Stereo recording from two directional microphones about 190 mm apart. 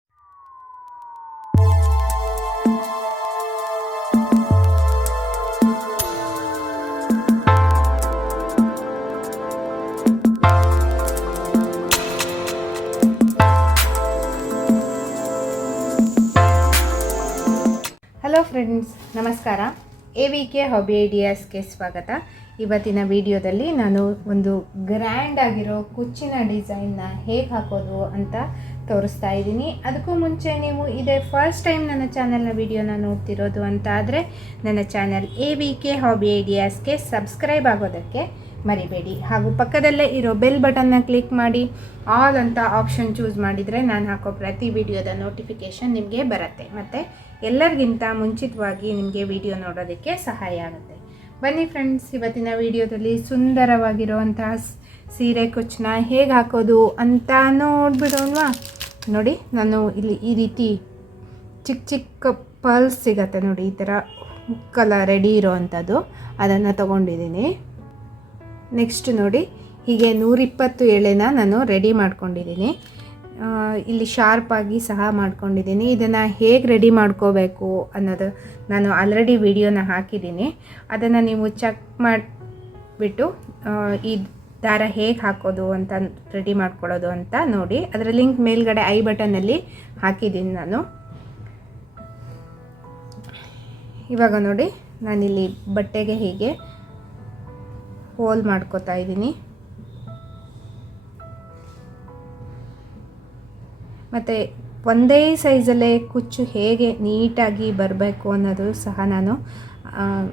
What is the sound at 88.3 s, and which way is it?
A woman's voice, 10° right (ahead or behind).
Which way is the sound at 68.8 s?
10° right (ahead or behind).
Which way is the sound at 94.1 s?
20° right (ahead or behind).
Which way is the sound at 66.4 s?
15° right (ahead or behind).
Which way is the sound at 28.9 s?
10° left (ahead or behind).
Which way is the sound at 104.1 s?
20° right (ahead or behind).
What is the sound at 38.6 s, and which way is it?
A woman's voice, 25° left (ahead or behind).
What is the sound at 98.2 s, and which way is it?
A woman's voice, 20° right (ahead or behind).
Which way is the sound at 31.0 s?
10° left (ahead or behind).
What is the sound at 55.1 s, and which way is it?
A woman's voice, 10° right (ahead or behind).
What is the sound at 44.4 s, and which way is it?
A woman's voice, 15° right (ahead or behind).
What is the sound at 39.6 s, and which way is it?
A woman's voice, centre (ahead or behind).